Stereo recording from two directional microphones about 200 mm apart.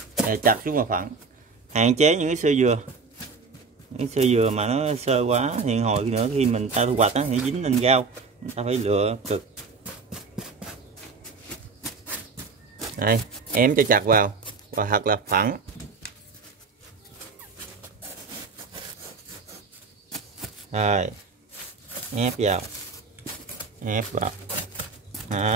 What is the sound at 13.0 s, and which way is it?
Speech, 45° right (ahead or behind).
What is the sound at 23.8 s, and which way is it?
Speech, 40° right (ahead or behind).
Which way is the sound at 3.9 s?
35° right (ahead or behind).